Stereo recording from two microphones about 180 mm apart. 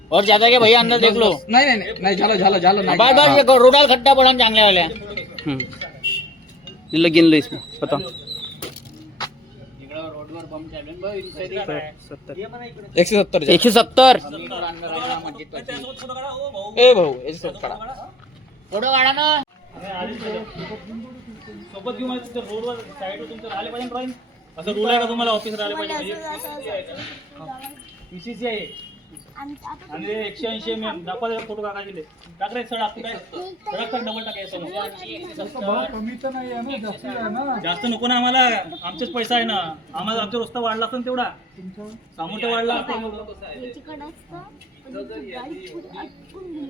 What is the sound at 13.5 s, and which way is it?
Speech, 10° left (ahead or behind).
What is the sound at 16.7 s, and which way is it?
Speech, 40° left (ahead or behind).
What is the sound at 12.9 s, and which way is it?
Speech, 40° left (ahead or behind).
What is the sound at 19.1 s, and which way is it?
A man's voice, 25° right (ahead or behind).